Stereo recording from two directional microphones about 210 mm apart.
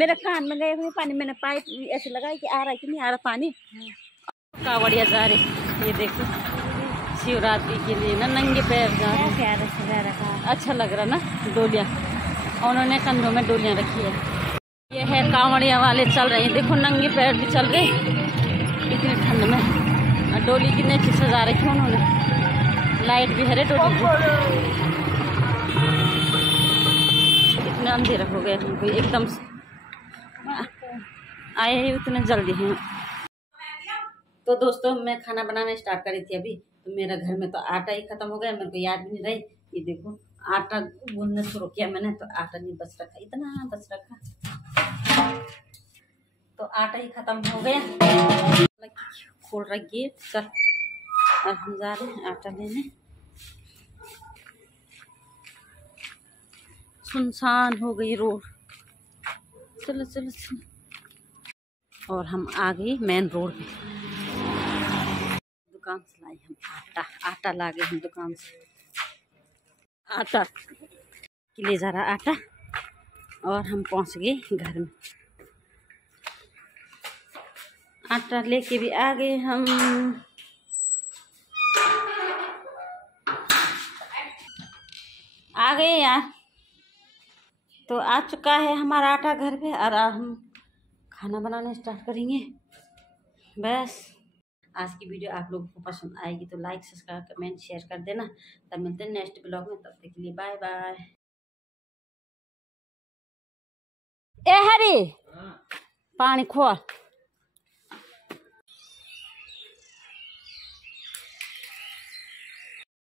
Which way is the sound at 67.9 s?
Centre (ahead or behind).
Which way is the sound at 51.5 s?
Centre (ahead or behind).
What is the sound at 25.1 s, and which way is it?
Music, centre (ahead or behind).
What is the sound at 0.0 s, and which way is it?
Speech, centre (ahead or behind).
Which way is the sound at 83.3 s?
Centre (ahead or behind).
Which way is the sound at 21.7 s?
40° left (ahead or behind).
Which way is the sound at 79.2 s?
10° right (ahead or behind).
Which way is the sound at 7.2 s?
Centre (ahead or behind).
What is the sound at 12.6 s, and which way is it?
Speech, centre (ahead or behind).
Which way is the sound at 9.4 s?
35° right (ahead or behind).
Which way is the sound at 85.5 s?
5° right (ahead or behind).